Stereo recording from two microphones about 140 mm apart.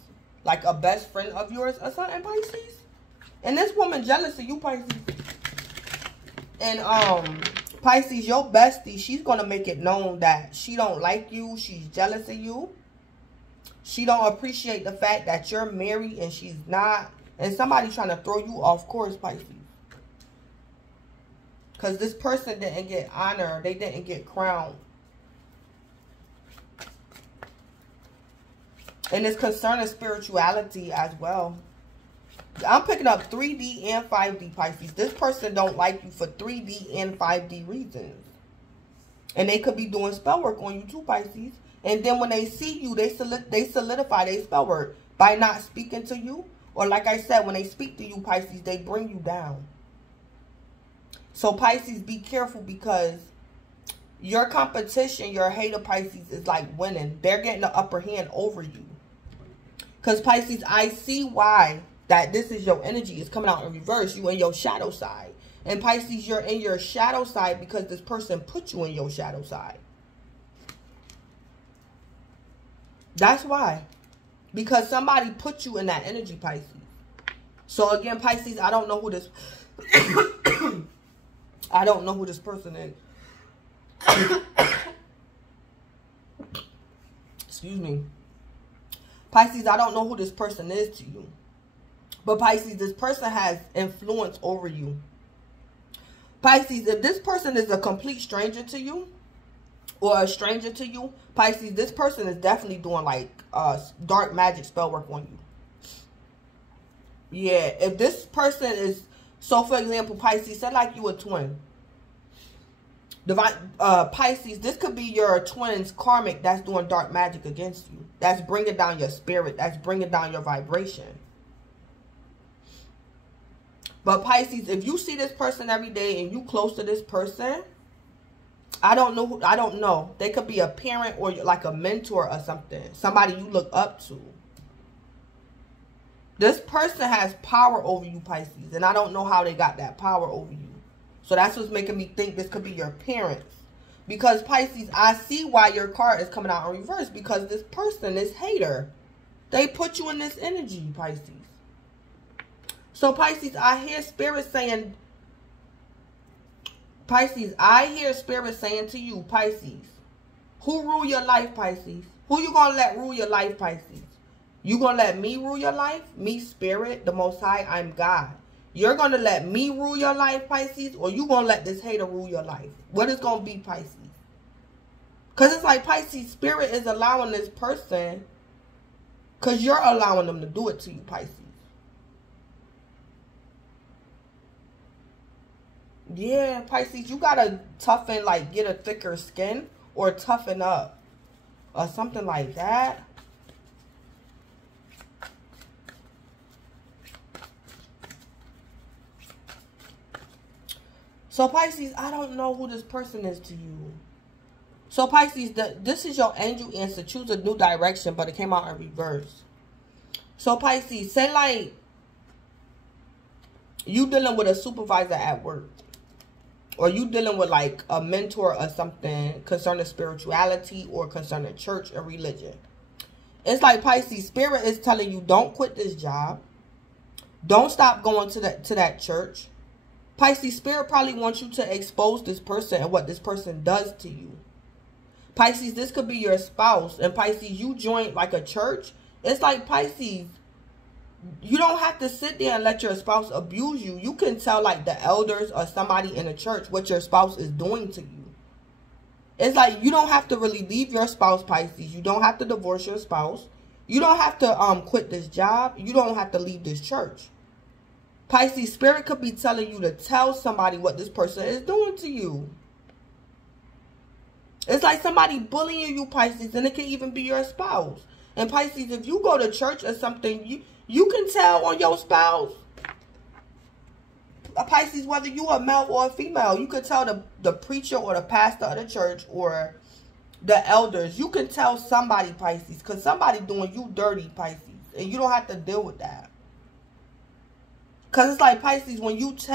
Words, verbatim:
Like a best friend of yours or something, Pisces. And this woman jealous of you, Pisces. And um, Pisces, your bestie, she's going to make it known that she don't like you. She's jealous of you. She don't appreciate the fact that you're married and she's not. And somebody trying to throw you off course, Pisces. Because this person didn't get honor. They didn't get crowned. And it's concerning spirituality as well. I'm picking up three D and five D, Pisces. This person don't like you for three D and five D reasons. And they could be doing spell work on you too, Pisces. And then when they see you, they solid they solidify their spell work by not speaking to you. Or like I said, when they speak to you, Pisces, they bring you down. So Pisces, be careful because your competition, your hater, Pisces, is like winning. They're getting the upper hand over you. Because Pisces, I see why that this is your energy. It's coming out in reverse. You in your shadow side. And Pisces, you're in your shadow side because this person put you in your shadow side. That's why. Because somebody put you in that energy, Pisces. So again, Pisces, I don't know who this... I don't know who this person is. Excuse me. Pisces, I don't know who this person is to you. But Pisces, this person has influence over you. Pisces, if this person is a complete stranger to you, or a stranger to you, Pisces, this person is definitely doing like uh, dark magic spell work on you. Yeah, if this person is, so for example, Pisces, say like you a twin. Divine, uh, Pisces, this could be your twin's karmic that's doing dark magic against you. That's bringing down your spirit. That's bringing down your vibration. But Pisces, if you see this person every day and you close to this person, I don't know. I don't know. They could be a parent or like a mentor or something. Somebody you look up to. This person has power over you, Pisces. And I don't know how they got that power over you. So that's what's making me think this could be your parents. Because Pisces, I see why your card is coming out in reverse. Because this person, this hater, they put you in this energy, Pisces. So Pisces, I hear spirit saying, Pisces, I hear spirit saying to you, Pisces, who rule your life, Pisces? Who you going to let rule your life, Pisces? You going to let me rule your life? Me, spirit, the Most High, I'm God. You're going to let me rule your life, Pisces, or you going to let this hater rule your life? What is going to be, Pisces? Because it's like Pisces, spirit is allowing this person, because you're allowing them to do it to you, Pisces. Yeah, Pisces, you got to toughen, like, get a thicker skin or toughen up or something like that. So, Pisces, I don't know who this person is to you. So, Pisces, the, this is your angel answer. Choose a new direction, but it came out in reverse. So, Pisces, say, like, you dealing with a supervisor at work. Or you dealing with, like, a mentor or something concerning spirituality or concerning church or religion. It's like, Pisces, spirit is telling you, don't quit this job. Don't stop going to that, to that church. Pisces, spirit probably wants you to expose this person and what this person does to you. Pisces, this could be your spouse. And Pisces, you join like a church. It's like, Pisces, you don't have to sit there and let your spouse abuse you. You can tell like the elders or somebody in the church what your spouse is doing to you. It's like you don't have to really leave your spouse, Pisces. You don't have to divorce your spouse. You don't have to um quit this job. You don't have to leave this church. Pisces, spirit could be telling you to tell somebody what this person is doing to you. It's like somebody bullying you, Pisces, and it can even be your spouse. And Pisces, if you go to church or something, you, you can tell on your spouse. Pisces, whether you a male or a female, you can tell the, the preacher or the pastor of the church or the elders. You can tell somebody, Pisces, because somebody doing you dirty, Pisces. And you don't have to deal with that. Because it's like, Pisces, when you tell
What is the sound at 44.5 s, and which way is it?
Speech, 25° left (ahead or behind).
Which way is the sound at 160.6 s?
30° left (ahead or behind).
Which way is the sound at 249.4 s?
30° left (ahead or behind).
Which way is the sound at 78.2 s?
30° left (ahead or behind).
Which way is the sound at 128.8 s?
30° left (ahead or behind).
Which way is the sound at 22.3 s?
20° left (ahead or behind).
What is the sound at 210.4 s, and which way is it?
A woman's voice, 30° left (ahead or behind).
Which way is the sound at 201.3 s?
25° left (ahead or behind).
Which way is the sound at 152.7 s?
30° left (ahead or behind).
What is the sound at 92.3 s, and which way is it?
Speech, 30° left (ahead or behind).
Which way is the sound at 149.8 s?
35° left (ahead or behind).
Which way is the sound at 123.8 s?
30° left (ahead or behind).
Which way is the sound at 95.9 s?
30° left (ahead or behind).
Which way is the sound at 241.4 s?
30° left (ahead or behind).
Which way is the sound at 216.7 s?
30° left (ahead or behind).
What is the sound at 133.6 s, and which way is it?
Speech, 25° left (ahead or behind).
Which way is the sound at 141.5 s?
30° left (ahead or behind).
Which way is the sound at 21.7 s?
25° left (ahead or behind).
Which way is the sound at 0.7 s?
20° left (ahead or behind).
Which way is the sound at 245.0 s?
30° left (ahead or behind).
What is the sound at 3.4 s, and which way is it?
Speech, 25° left (ahead or behind).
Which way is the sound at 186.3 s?
20° left (ahead or behind).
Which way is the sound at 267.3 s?
30° left (ahead or behind).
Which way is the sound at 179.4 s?
30° left (ahead or behind).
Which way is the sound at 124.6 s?
30° left (ahead or behind).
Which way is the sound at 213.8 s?
30° left (ahead or behind).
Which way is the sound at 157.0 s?
30° left (ahead or behind).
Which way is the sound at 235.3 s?
30° left (ahead or behind).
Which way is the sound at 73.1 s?
30° left (ahead or behind).